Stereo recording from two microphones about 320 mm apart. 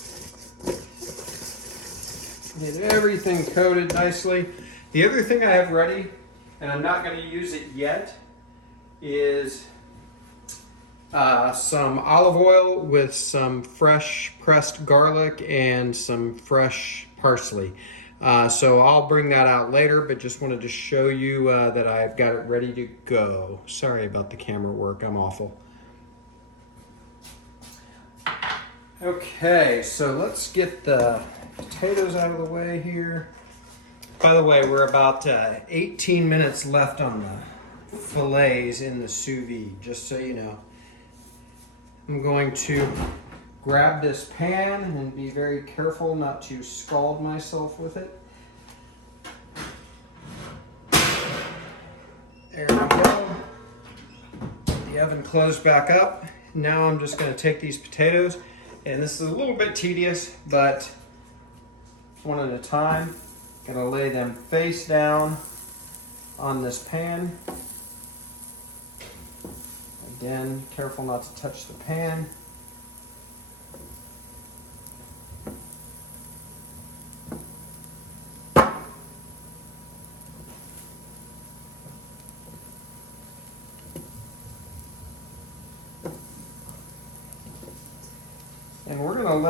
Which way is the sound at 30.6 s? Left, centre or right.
Centre.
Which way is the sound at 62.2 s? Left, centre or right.
Centre.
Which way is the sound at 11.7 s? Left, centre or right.
Left.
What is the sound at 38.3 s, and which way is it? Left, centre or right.
Speech, left.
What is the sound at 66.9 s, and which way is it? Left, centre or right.
Speech, centre.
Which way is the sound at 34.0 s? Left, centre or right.
Left.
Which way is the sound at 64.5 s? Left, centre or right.
Centre.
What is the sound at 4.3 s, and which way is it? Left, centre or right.
Speech, left.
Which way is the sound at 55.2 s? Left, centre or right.
Left.